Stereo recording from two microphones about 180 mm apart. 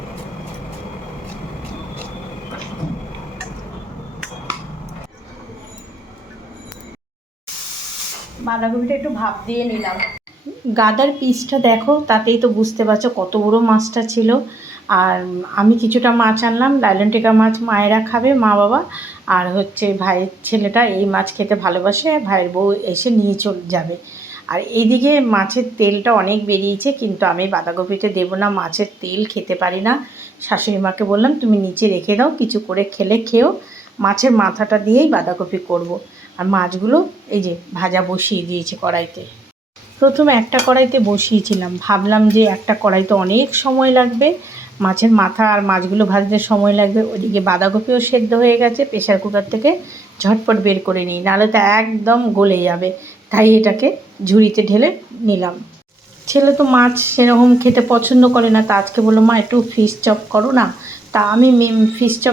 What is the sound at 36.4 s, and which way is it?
A woman's voice, 10° right (ahead or behind).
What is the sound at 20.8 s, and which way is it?
A woman's voice, 10° right (ahead or behind).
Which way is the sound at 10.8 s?
20° right (ahead or behind).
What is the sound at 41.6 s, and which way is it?
Speech, 15° right (ahead or behind).